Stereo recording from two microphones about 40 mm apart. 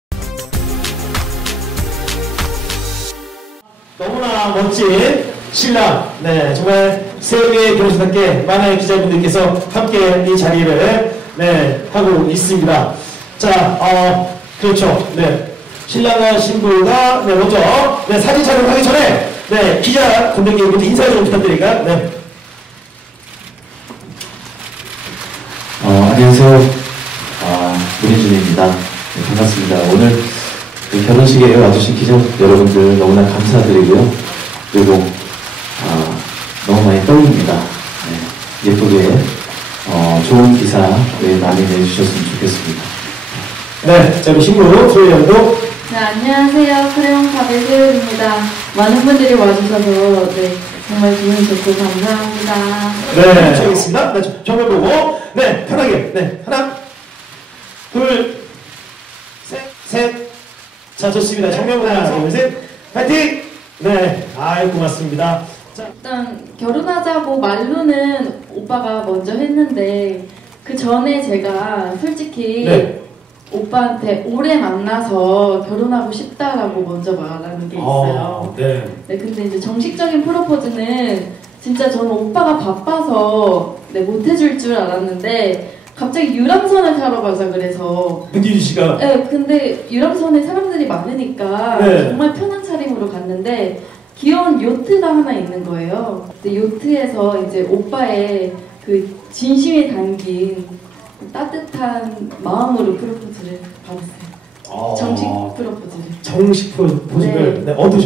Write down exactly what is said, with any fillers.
너무나 멋진 신랑, 네, 정말 세계의 결혼식답게 많은 기자분들께서 함께 이 자리를, 네, 하고 있습니다. 자, 어, 그렇죠. 네. 신랑과 신부가, 네, 먼저, 네, 사진 촬영하기 전에, 네, 기자분들께 인사 좀 부탁드릴까요? 네. 어, 안녕하세요. 아, 문희준입니다. 네, 반갑습니다. 오늘 결혼식에 와주신 기자 여러분들 너무나 감사드리고요. 그리고 아, 너무 많이 떨립니다. 네, 예쁘게 어, 좋은 기사 네, 많이 내주셨으면 좋겠습니다. 네, 자 우리 신부 소희양도. 네, 안녕하세요. 크레용팝의 세율입니다. 많은 분들이 와주셔서 네, 정말 기분이 좋고 감사합니다. 네, 알겠습니다. 네, 정말 보고 네, 편하게 네, 하나, 둘, 셋, 셋. 자, 좋습니다. 정면 하나, 둘, 셋, 파이팅! 네, 아유 고맙습니다. 자. 일단 결혼하자고 말로는 오빠가 먼저 했는데 그 전에 제가 솔직히 네. 오빠한테 오래 만나서 결혼하고 싶다라고 먼저 말하는 게 있어요. 아, 네. 네, 근데 이제 정식적인 프로포즈는 진짜 저는 오빠가 바빠서 네, 못 해줄 줄 알았는데 갑자기 유람선을 타러 가자 그래서 문희준 씨가 네, 근데 유람선에 사람들이 많으니까 네. 정말 편한 차림으로 갔는데 귀여운 요트가 하나 있는 거예요. 근데 요트에서 이제 오빠의 그 진심이 담긴 따뜻한 마음으로 프로포즈를 받았어요. 아, 정식 프로포즈를. 정식 프로포즈를 네. 네, 어두죠.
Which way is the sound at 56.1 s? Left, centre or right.
Left.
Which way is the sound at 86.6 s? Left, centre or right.
Left.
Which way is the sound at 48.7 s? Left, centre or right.
Centre.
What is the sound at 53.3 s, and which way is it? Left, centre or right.
Speech, left.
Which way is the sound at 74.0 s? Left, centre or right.
Left.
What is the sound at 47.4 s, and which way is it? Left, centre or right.
Speech, centre.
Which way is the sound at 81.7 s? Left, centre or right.
Left.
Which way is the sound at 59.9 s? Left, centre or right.
Left.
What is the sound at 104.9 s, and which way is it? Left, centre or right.
A woman's voice, left.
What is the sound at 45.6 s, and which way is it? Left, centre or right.
Sizzle, centre.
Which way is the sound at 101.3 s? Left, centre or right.
Left.